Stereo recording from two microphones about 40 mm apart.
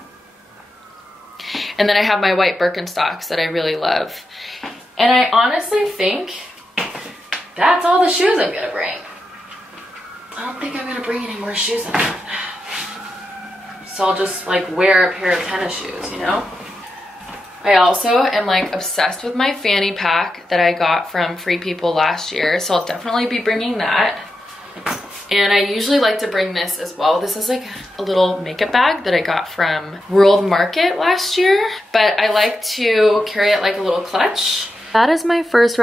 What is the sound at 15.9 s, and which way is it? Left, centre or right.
A woman's voice, right.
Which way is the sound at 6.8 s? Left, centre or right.
Centre.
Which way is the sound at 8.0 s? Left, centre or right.
Right.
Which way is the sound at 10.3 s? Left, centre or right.
Right.